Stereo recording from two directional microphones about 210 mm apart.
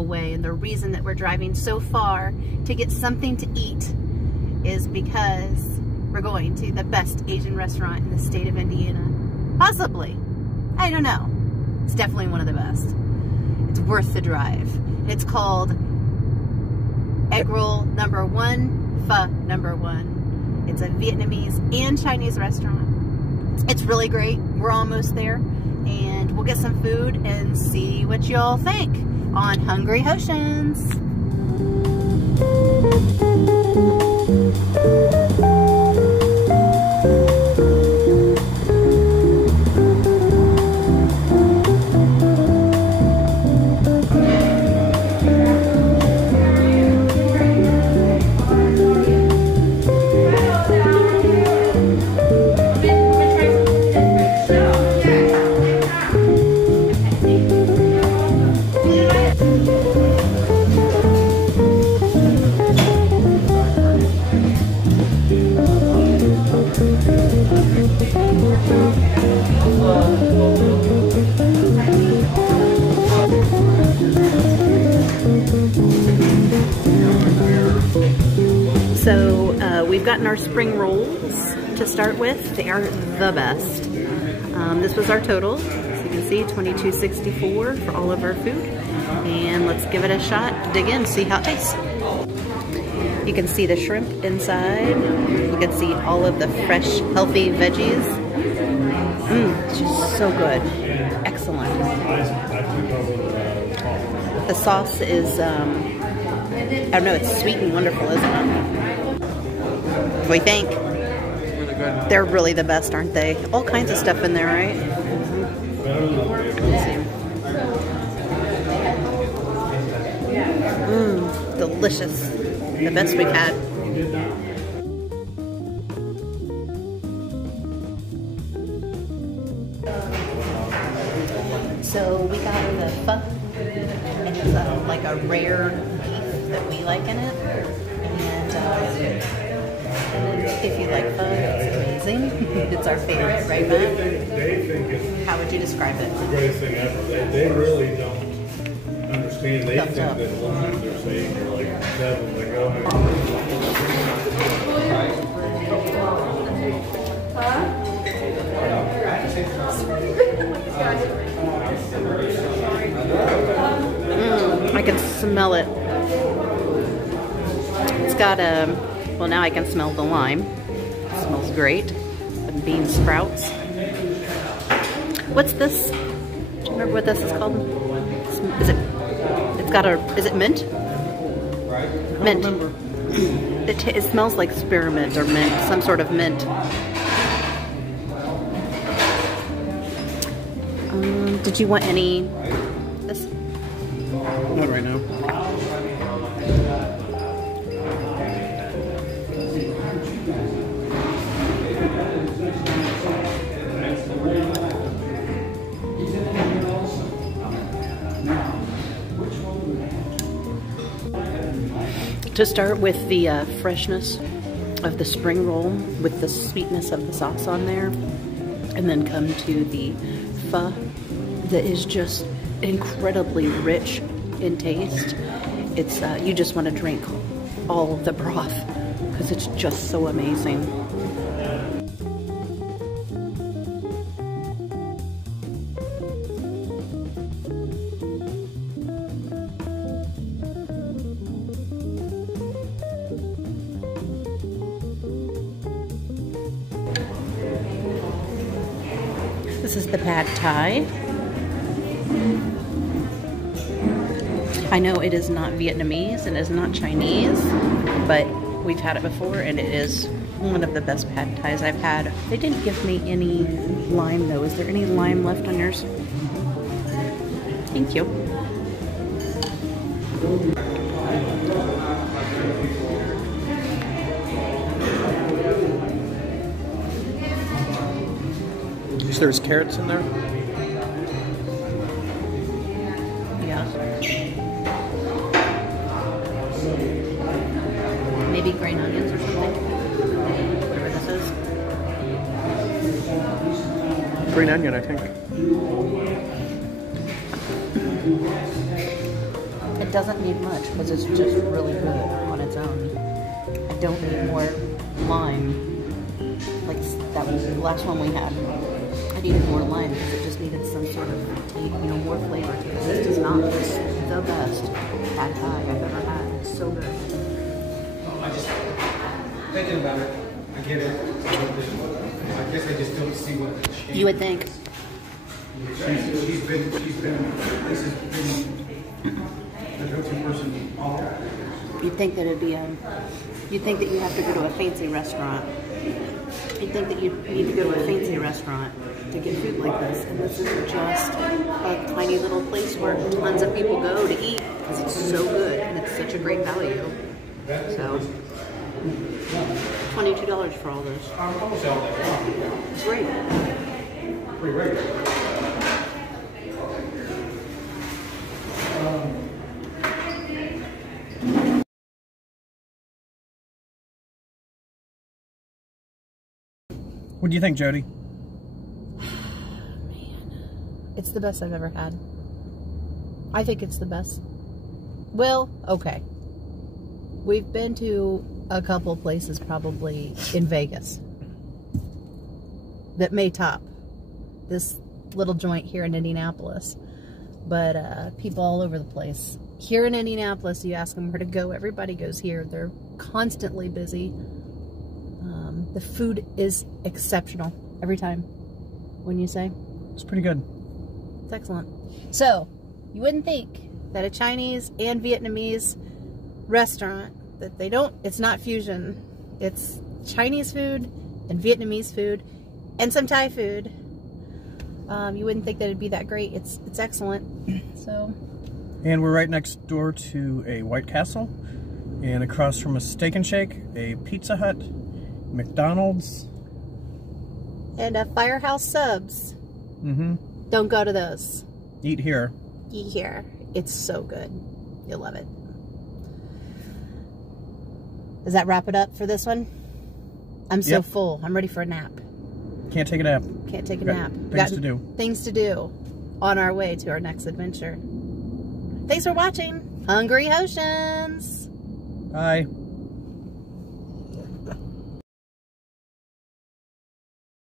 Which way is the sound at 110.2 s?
5° left (ahead or behind).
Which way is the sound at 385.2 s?
20° right (ahead or behind).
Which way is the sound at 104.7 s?
Centre (ahead or behind).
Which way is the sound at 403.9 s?
15° right (ahead or behind).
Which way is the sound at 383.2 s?
15° right (ahead or behind).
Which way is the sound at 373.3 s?
20° right (ahead or behind).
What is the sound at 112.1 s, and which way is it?
A woman's voice, 5° left (ahead or behind).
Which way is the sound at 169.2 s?
Centre (ahead or behind).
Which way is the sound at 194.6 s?
40° left (ahead or behind).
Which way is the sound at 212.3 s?
5° left (ahead or behind).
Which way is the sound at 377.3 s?
20° right (ahead or behind).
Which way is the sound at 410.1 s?
15° right (ahead or behind).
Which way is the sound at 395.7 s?
20° right (ahead or behind).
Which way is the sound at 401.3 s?
20° right (ahead or behind).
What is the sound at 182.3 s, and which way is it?
Speech, centre (ahead or behind).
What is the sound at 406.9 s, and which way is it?
Speech, 20° right (ahead or behind).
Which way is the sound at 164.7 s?
5° left (ahead or behind).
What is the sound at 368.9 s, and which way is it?
Music, 20° right (ahead or behind).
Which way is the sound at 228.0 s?
5° left (ahead or behind).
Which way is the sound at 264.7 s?
10° left (ahead or behind).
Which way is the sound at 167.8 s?
Centre (ahead or behind).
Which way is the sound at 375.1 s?
20° right (ahead or behind).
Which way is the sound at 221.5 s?
Centre (ahead or behind).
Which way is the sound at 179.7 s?
Centre (ahead or behind).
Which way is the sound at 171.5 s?
5° left (ahead or behind).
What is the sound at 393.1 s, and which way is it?
Speech, 20° right (ahead or behind).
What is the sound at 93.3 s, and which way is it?
Speech, centre (ahead or behind).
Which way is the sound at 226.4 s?
5° left (ahead or behind).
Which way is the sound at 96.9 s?
Centre (ahead or behind).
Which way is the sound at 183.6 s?
Centre (ahead or behind).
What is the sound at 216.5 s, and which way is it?
Speech, 15° left (ahead or behind).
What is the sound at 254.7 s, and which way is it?
A woman's voice, 5° left (ahead or behind).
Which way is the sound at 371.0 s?
20° right (ahead or behind).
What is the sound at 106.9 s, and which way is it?
A woman's voice, 10° left (ahead or behind).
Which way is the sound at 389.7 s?
20° right (ahead or behind).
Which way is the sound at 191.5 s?
10° right (ahead or behind).